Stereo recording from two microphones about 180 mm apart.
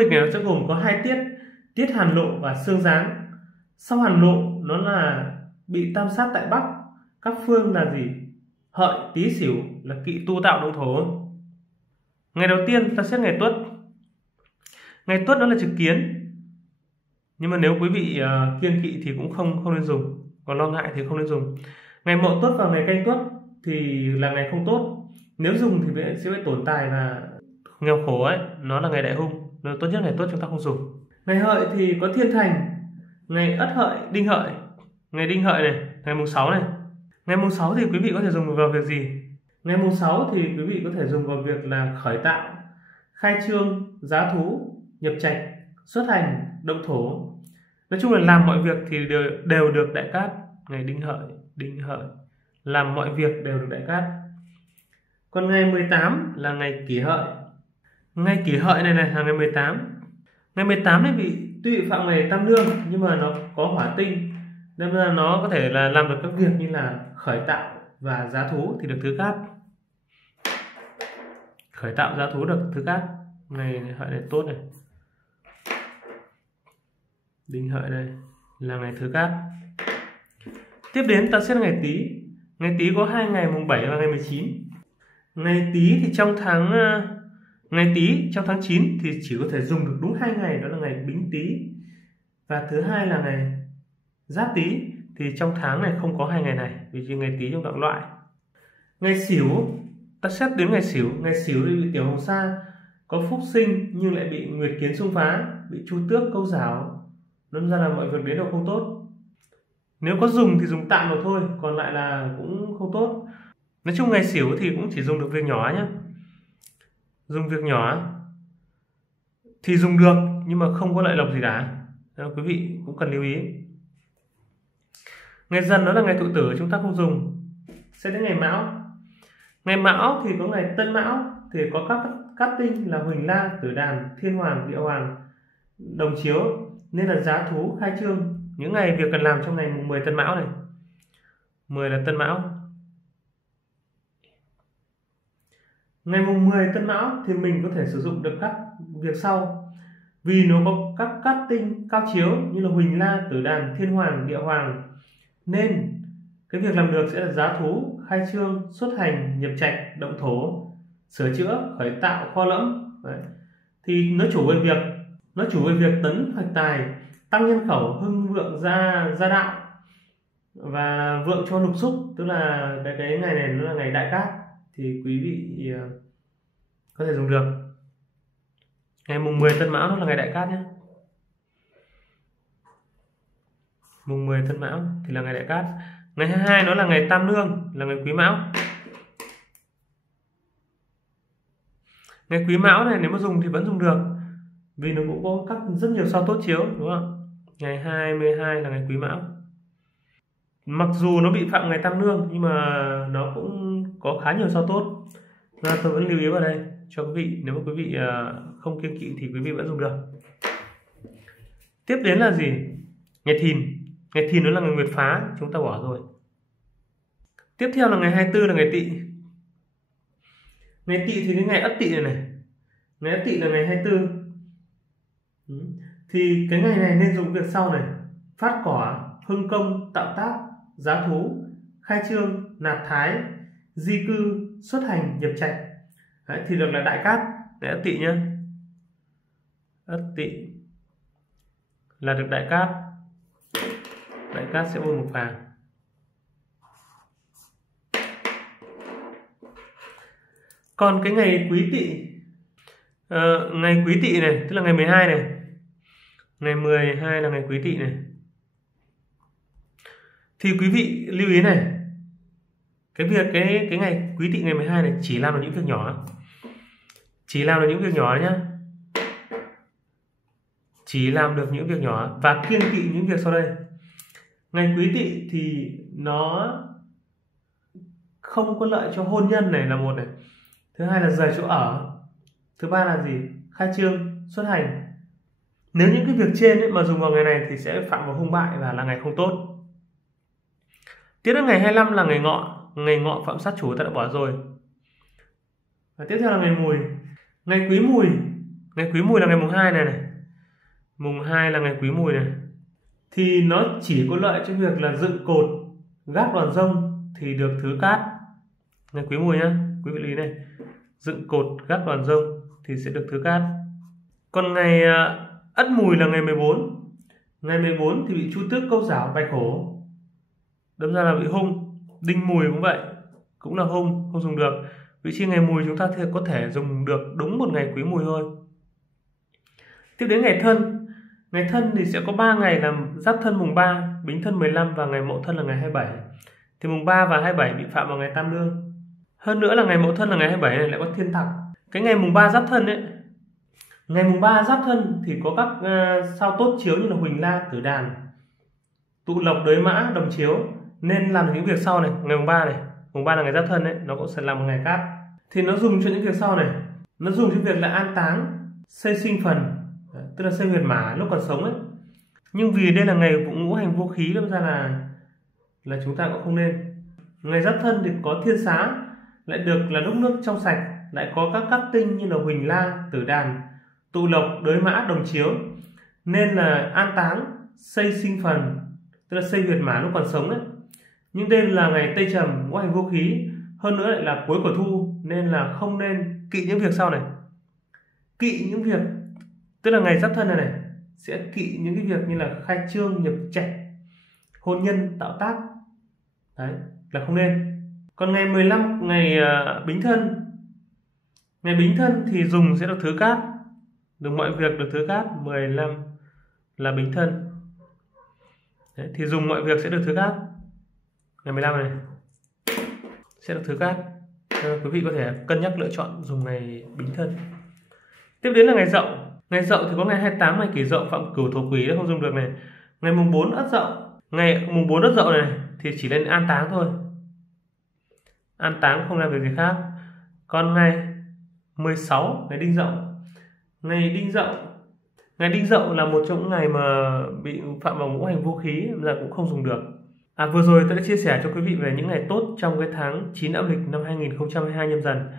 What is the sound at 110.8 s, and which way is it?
Speech, 20° right (ahead or behind).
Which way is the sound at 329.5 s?
10° left (ahead or behind).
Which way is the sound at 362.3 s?
Centre (ahead or behind).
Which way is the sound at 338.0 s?
15° right (ahead or behind).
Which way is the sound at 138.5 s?
5° right (ahead or behind).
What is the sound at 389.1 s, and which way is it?
Music, centre (ahead or behind).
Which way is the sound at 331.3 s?
15° right (ahead or behind).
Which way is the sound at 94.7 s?
5° left (ahead or behind).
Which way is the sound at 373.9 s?
20° right (ahead or behind).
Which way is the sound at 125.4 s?
5° right (ahead or behind).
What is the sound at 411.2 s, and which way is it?
Speech, 10° left (ahead or behind).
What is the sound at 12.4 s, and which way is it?
Speech, 5° left (ahead or behind).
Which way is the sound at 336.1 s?
Centre (ahead or behind).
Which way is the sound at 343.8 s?
25° right (ahead or behind).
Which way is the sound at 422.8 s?
15° right (ahead or behind).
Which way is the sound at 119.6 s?
Centre (ahead or behind).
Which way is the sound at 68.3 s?
5° right (ahead or behind).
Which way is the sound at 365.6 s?
15° right (ahead or behind).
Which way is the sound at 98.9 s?
20° right (ahead or behind).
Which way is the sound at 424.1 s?
5° left (ahead or behind).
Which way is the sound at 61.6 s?
25° right (ahead or behind).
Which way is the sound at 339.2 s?
5° left (ahead or behind).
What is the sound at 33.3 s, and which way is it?
Speech, 20° right (ahead or behind).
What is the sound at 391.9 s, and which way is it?
A man's voice, 10° right (ahead or behind).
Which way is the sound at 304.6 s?
20° right (ahead or behind).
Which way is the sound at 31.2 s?
20° right (ahead or behind).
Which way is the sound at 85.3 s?
15° right (ahead or behind).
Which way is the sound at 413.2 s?
5° left (ahead or behind).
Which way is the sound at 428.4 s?
10° left (ahead or behind).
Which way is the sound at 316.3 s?
15° right (ahead or behind).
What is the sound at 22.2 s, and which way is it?
Speech, 20° right (ahead or behind).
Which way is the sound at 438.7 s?
10° left (ahead or behind).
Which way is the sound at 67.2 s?
20° right (ahead or behind).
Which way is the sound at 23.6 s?
20° right (ahead or behind).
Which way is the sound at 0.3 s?
20° right (ahead or behind).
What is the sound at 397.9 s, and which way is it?
Speech, 15° right (ahead or behind).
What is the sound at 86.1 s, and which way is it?
A man's voice, centre (ahead or behind).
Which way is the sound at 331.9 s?
Centre (ahead or behind).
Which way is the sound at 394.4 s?
20° right (ahead or behind).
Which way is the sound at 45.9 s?
20° right (ahead or behind).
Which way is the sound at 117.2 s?
Centre (ahead or behind).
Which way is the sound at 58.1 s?
5° right (ahead or behind).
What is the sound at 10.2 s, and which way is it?
A man's voice, centre (ahead or behind).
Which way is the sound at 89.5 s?
15° right (ahead or behind).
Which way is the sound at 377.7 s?
20° right (ahead or behind).